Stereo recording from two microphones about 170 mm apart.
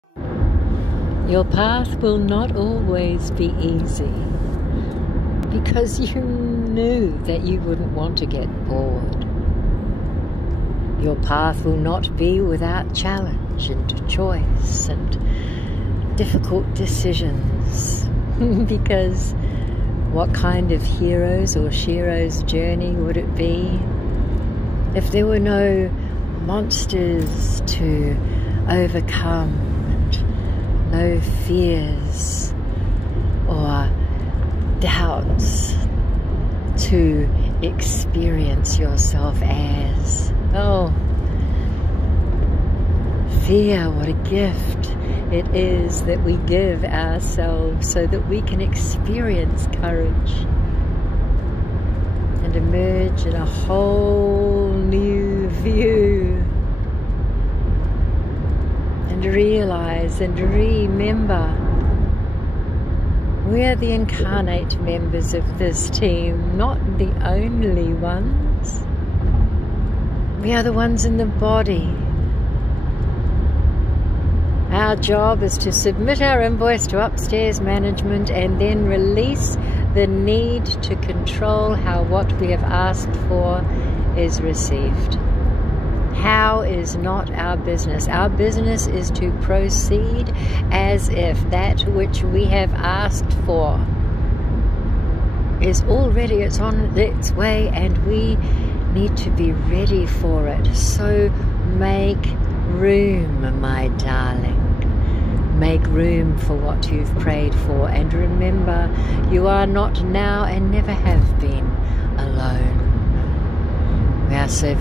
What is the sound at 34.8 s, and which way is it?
Speech, 5° left (ahead or behind).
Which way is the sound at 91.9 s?
5° left (ahead or behind).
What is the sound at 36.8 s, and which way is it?
A woman's voice, 5° left (ahead or behind).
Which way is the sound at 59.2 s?
10° left (ahead or behind).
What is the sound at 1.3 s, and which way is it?
Speech, 30° left (ahead or behind).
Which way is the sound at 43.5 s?
10° left (ahead or behind).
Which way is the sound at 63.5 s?
10° left (ahead or behind).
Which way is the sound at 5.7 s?
25° left (ahead or behind).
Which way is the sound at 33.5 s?
10° left (ahead or behind).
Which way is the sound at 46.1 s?
15° left (ahead or behind).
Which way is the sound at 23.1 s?
10° left (ahead or behind).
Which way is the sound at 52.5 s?
10° left (ahead or behind).